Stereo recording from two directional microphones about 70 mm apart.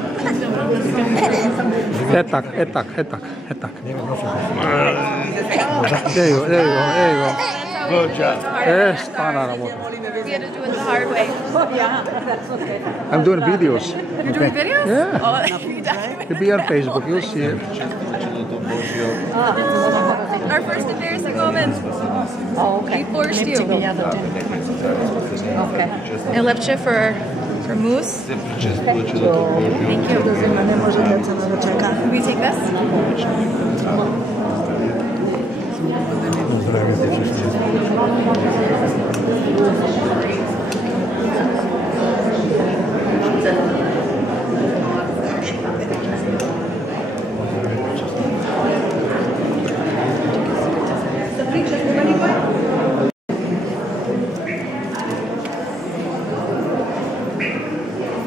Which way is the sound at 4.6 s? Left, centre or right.
Centre.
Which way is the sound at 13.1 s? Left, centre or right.
Centre.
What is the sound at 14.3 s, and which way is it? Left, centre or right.
Speech, right.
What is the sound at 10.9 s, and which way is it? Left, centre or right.
Speech, centre.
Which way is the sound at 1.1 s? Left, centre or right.
Centre.